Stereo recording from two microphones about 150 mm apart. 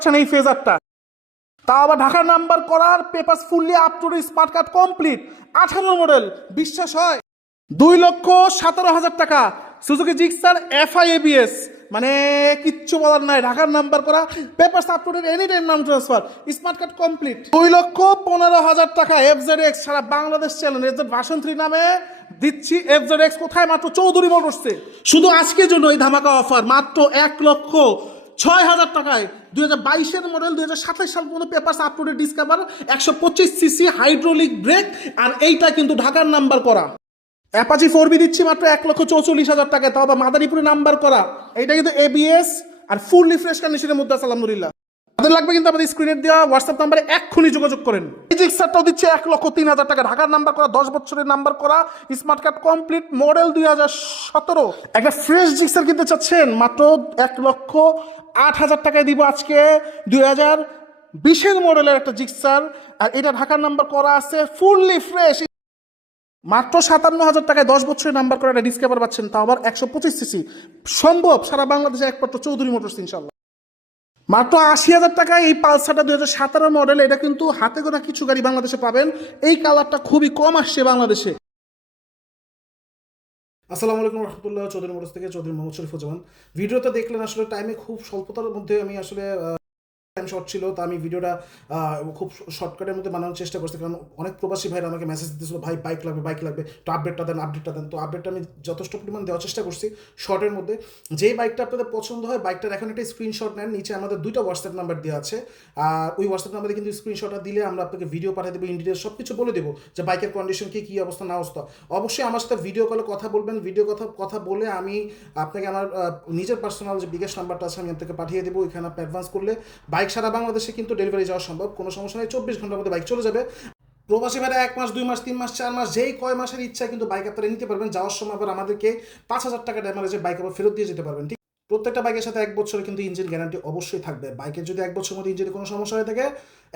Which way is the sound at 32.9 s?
40° left (ahead or behind).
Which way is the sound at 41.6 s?
10° left (ahead or behind).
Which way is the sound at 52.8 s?
65° left (ahead or behind).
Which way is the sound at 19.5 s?
20° left (ahead or behind).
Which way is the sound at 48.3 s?
55° left (ahead or behind).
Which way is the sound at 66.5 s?
15° left (ahead or behind).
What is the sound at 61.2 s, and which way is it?
A woman's voice, 35° left (ahead or behind).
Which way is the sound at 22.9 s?
10° left (ahead or behind).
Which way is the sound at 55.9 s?
35° left (ahead or behind).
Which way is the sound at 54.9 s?
15° left (ahead or behind).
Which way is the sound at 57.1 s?
25° left (ahead or behind).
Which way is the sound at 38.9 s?
40° left (ahead or behind).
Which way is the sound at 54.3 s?
40° left (ahead or behind).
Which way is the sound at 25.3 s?
30° left (ahead or behind).